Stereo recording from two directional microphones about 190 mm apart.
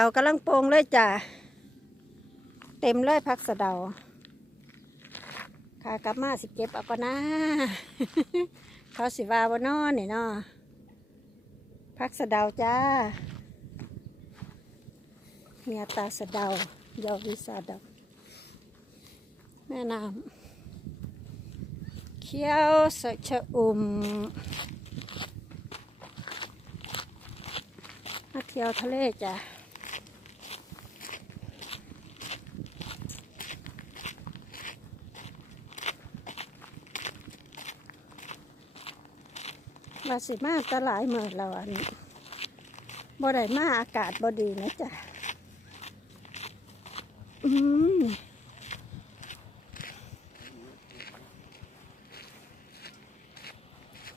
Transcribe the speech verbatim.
เอากำลังโป่งเลยจ้ะเต็มเลยผักสะเดาขากลับมาสิเก็บเอาก็นะเขาสิว่าบ่น้อนี่เนาะผักสะเดาจ้าเมียตาสะเดายอวิสาดแม่น้ำเขียวสะชะอุ่มมาเที่ยวทะเลจ้ะว่าสิมาตะหลายเมื่อเราอันบ่ได้มาอากาศบ่ดีนะจ้ะอืม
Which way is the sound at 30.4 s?
40° left (ahead or behind).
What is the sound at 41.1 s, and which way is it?
Speech, 35° left (ahead or behind).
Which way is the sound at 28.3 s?
10° left (ahead or behind).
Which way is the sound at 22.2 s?
Centre (ahead or behind).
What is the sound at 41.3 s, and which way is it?
Speech, 15° left (ahead or behind).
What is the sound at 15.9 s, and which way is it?
Speech, 30° left (ahead or behind).